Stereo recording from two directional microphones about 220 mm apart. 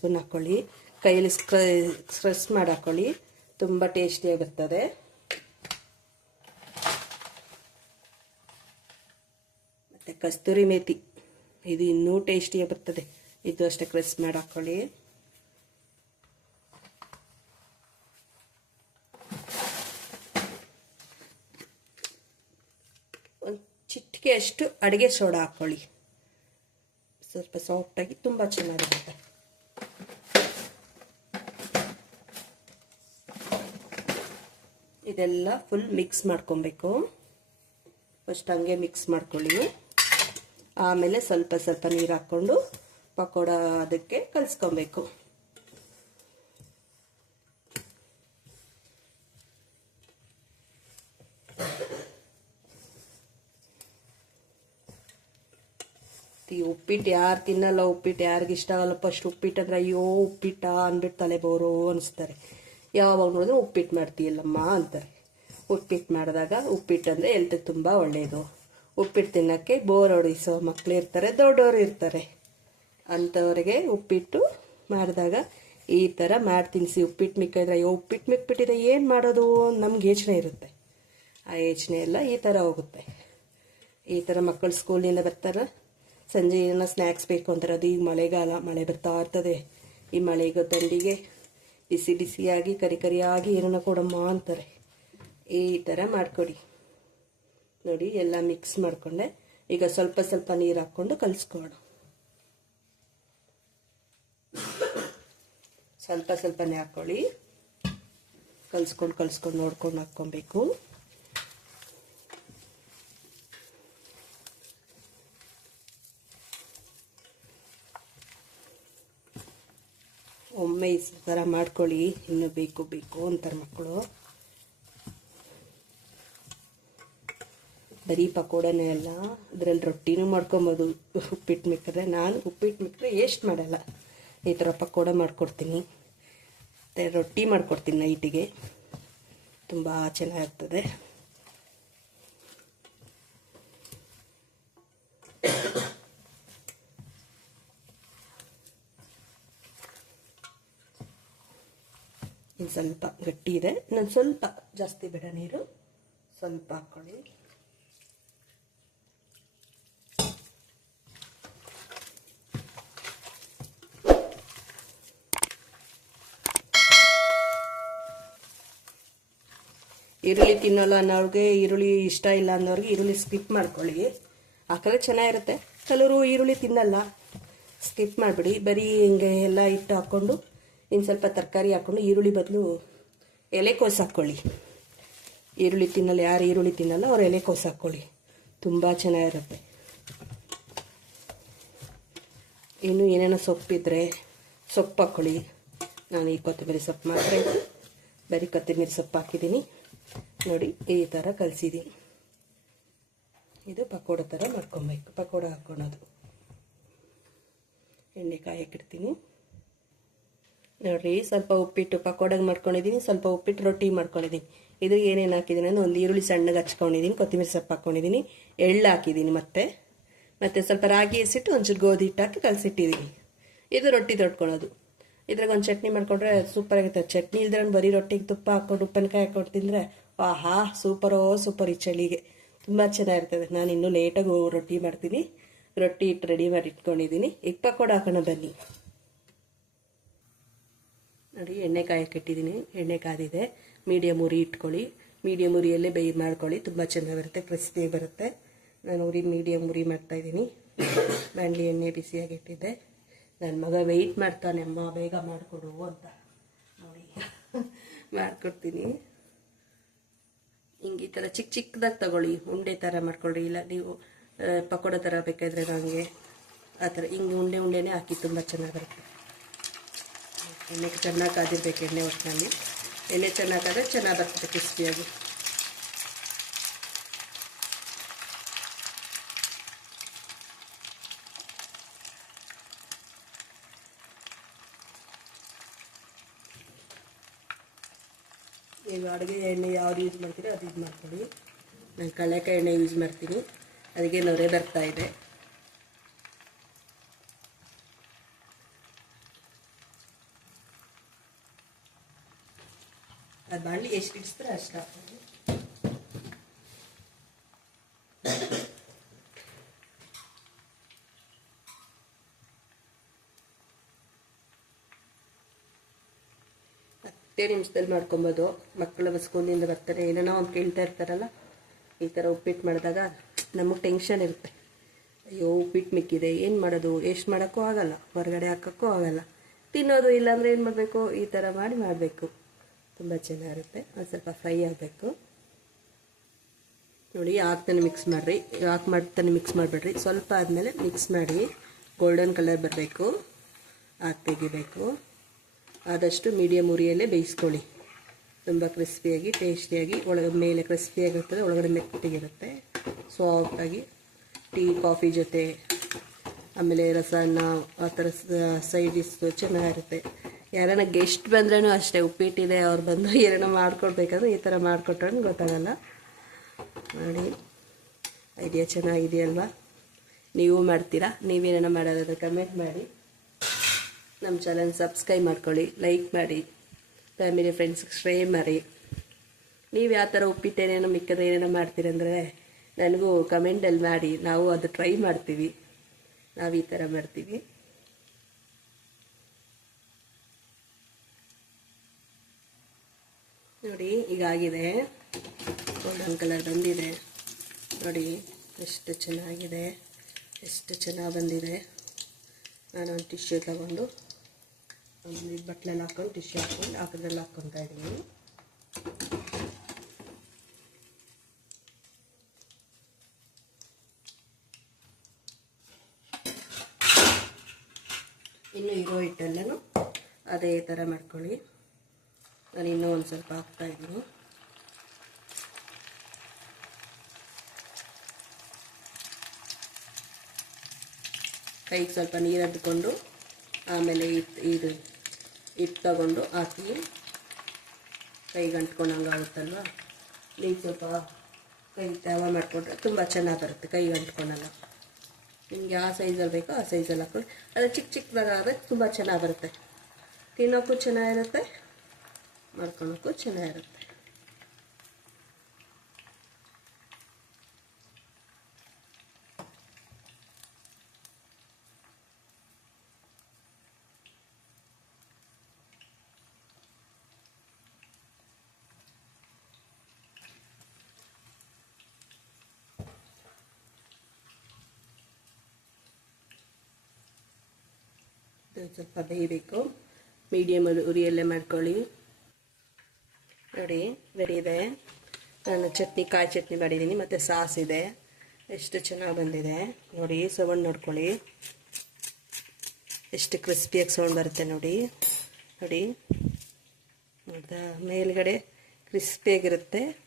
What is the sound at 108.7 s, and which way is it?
Speech, 45° right (ahead or behind).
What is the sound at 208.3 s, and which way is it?
Speech, 45° right (ahead or behind).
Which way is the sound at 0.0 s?
40° right (ahead or behind).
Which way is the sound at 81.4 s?
40° right (ahead or behind).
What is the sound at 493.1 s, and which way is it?
Speech, 45° right (ahead or behind).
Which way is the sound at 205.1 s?
40° right (ahead or behind).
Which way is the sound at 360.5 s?
50° right (ahead or behind).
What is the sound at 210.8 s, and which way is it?
Speech, 35° right (ahead or behind).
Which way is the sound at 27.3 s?
45° right (ahead or behind).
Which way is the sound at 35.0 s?
45° right (ahead or behind).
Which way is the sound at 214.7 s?
35° right (ahead or behind).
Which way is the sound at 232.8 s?
30° right (ahead or behind).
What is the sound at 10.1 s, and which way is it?
Speech, 40° right (ahead or behind).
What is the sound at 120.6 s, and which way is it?
Speech, 40° right (ahead or behind).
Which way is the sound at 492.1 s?
10° left (ahead or behind).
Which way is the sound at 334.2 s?
40° right (ahead or behind).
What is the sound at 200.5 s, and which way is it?
Speech, 40° right (ahead or behind).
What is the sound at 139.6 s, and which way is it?
Speech, 45° right (ahead or behind).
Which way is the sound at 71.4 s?
40° right (ahead or behind).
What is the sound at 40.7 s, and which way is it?
Speech, 40° right (ahead or behind).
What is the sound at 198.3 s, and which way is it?
Speech, 40° right (ahead or behind).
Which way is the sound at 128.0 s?
40° right (ahead or behind).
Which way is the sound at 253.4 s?
30° right (ahead or behind).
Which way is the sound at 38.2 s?
50° right (ahead or behind).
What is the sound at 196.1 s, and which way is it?
Speech, 40° right (ahead or behind).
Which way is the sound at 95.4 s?
45° right (ahead or behind).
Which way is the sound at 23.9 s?
40° right (ahead or behind).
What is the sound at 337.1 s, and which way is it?
Speech, 50° right (ahead or behind).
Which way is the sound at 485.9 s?
50° right (ahead or behind).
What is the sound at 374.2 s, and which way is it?
Speech, 50° right (ahead or behind).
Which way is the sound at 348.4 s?
45° right (ahead or behind).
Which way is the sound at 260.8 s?
50° right (ahead or behind).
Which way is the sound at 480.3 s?
45° right (ahead or behind).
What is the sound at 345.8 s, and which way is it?
Speech, 45° right (ahead or behind).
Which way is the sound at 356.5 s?
50° right (ahead or behind).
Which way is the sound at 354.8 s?
45° right (ahead or behind).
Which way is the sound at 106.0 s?
40° right (ahead or behind).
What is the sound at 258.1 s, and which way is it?
Speech, 45° right (ahead or behind).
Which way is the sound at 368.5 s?
50° right (ahead or behind).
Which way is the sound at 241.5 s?
45° right (ahead or behind).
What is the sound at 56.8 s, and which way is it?
Speech, 40° right (ahead or behind).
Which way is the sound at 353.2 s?
45° right (ahead or behind).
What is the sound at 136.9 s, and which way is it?
Speech, 45° right (ahead or behind).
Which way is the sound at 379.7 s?
45° right (ahead or behind).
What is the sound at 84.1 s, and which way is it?
Speech, 40° right (ahead or behind).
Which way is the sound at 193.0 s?
40° right (ahead or behind).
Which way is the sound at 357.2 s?
50° right (ahead or behind).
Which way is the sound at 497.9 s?
45° right (ahead or behind).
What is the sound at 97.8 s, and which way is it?
Speech, 40° right (ahead or behind).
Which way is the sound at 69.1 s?
40° right (ahead or behind).